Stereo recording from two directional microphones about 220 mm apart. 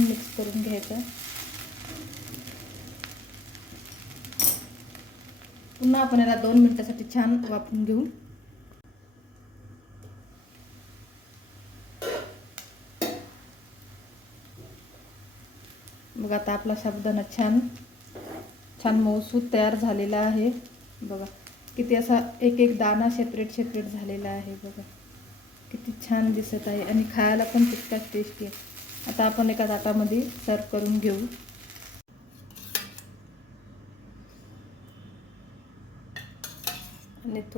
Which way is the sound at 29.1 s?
30° left (ahead or behind).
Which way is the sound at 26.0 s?
40° left (ahead or behind).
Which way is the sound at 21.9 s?
35° left (ahead or behind).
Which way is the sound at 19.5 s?
25° left (ahead or behind).